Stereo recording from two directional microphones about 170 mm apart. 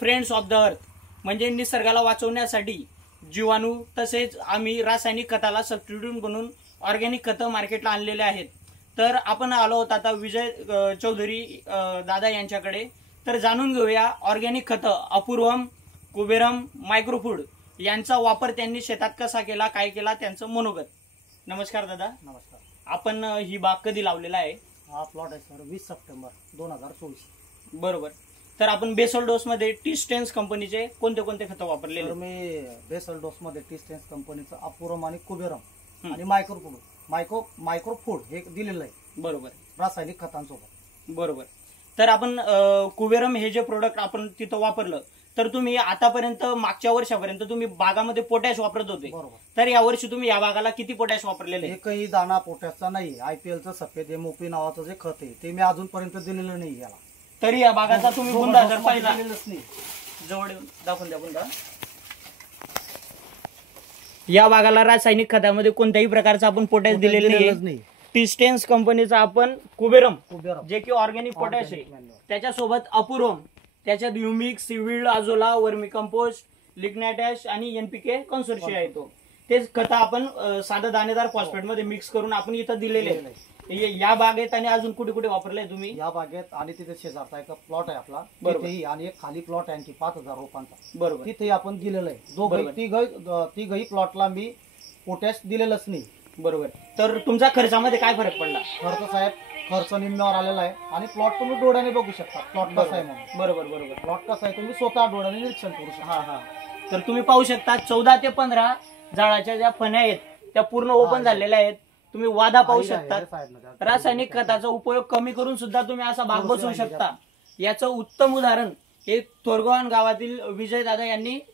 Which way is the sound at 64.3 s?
55° right (ahead or behind).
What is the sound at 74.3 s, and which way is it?
Speech, 15° right (ahead or behind).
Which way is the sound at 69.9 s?
35° right (ahead or behind).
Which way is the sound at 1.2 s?
10° left (ahead or behind).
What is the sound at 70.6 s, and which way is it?
Speech, 10° left (ahead or behind).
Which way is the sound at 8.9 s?
5° right (ahead or behind).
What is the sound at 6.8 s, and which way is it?
Speech, 5° right (ahead or behind).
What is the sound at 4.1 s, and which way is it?
Speech, centre (ahead or behind).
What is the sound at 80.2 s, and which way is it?
Speech, 20° right (ahead or behind).